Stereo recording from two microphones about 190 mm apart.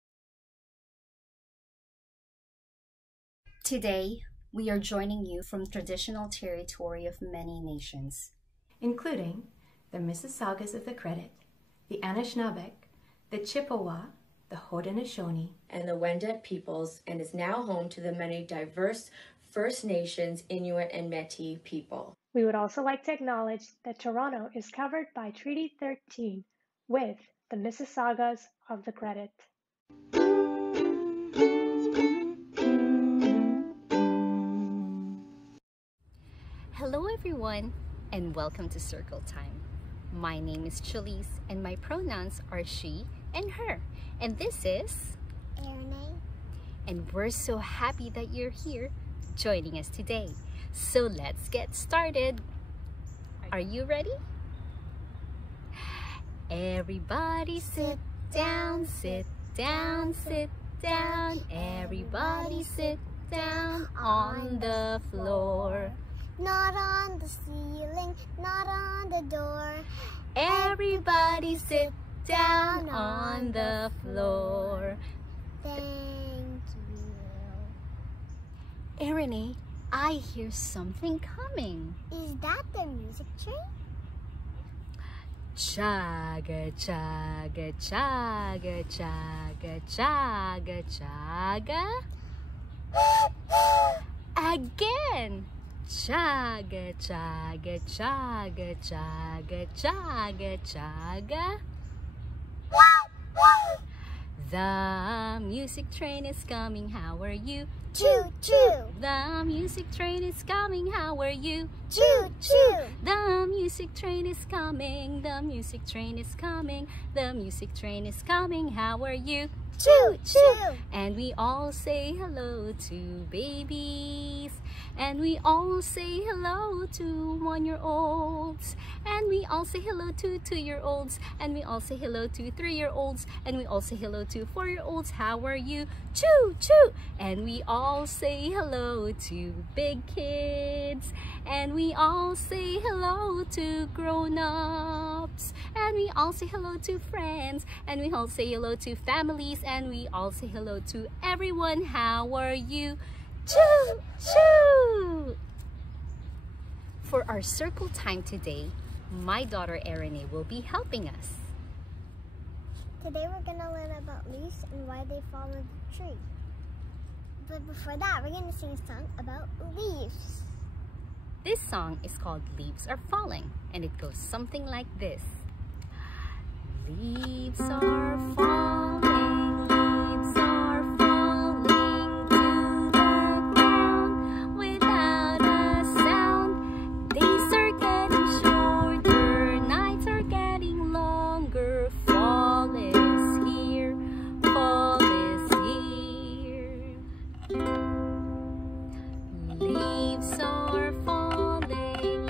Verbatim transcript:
Today, we are joining you from traditional territory of many nations, including the Mississaugas of the Credit, the Anishinaabeg, the Chippewa, the Haudenosaunee, and the Wendat peoples, and is now home to the many diverse First Nations, Inuit, and Métis people. We would also like to acknowledge that Toronto is covered by Treaty thirteen with the Mississaugas of the Credit. Hello everyone, and welcome to Circle Time. My name is Chalise, and my pronouns are she and her. And this is Aaron. And we're so happy that you're here joining us today. So let's get started. Are you ready? Everybody sit down, sit down, sit down. Everybody sit down on the floor. Not on the ceiling, not on the door. Everybody sit down on the floor. Thank you. Irene, I hear something coming. Is that the music train? Chaga, chaga, chaga, chaga, chaga, chaga. Again. Chaga, chaga, chaga, chaga, chaga, chaga. The music train is coming, how are you? Choo, choo. The music train is coming, how are you? Choo, choo. The music train is coming, the music train is coming, the music train is coming, how are you? Choo, choo. And we all say hello to babies, and we all say hello to one-year-olds, and we all say hello to two-year-olds, and we all say hello to three-year-olds, and we all say hello to four-year-olds. How are you? Choo, choo. And we all say hello to big kids, and we all say hello to grown-ups, and we all say hello to friends, and we all say hello to families, and we all say hello to everyone. How are you? Choo, choo! For our circle time today, my daughter Erin will be helping us. Today we're going to learn about leaves and why they fall in the tree. But before that, we're going to sing a song about leaves. This song is called Leaves Are Falling, and it goes something like this. Leaves are falling, leaves are falling to the ground without a sound. Days are getting shorter, nights are getting longer. Fall is here, fall is here. Leaves are falling.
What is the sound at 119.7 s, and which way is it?
Speech, 15° left (ahead or behind).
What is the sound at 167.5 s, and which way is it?
A woman's voice, 20° left (ahead or behind).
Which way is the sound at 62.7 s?
Centre (ahead or behind).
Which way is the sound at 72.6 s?
15° right (ahead or behind).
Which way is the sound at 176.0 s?
10° right (ahead or behind).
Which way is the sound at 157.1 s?
Centre (ahead or behind).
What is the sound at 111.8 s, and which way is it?
Speech, 15° left (ahead or behind).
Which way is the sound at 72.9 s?
Centre (ahead or behind).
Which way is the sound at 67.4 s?
15° right (ahead or behind).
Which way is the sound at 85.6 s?
5° right (ahead or behind).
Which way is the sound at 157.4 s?
5° left (ahead or behind).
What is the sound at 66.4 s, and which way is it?
Child singing, 15° right (ahead or behind).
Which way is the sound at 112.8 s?
Centre (ahead or behind).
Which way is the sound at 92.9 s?
20° left (ahead or behind).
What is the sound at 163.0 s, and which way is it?
A woman's voice, 15° right (ahead or behind).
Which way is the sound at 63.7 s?
15° right (ahead or behind).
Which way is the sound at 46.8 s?
5° left (ahead or behind).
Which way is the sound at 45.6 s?
20° right (ahead or behind).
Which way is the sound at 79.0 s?
Centre (ahead or behind).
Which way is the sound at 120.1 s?
5° right (ahead or behind).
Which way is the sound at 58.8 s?
Centre (ahead or behind).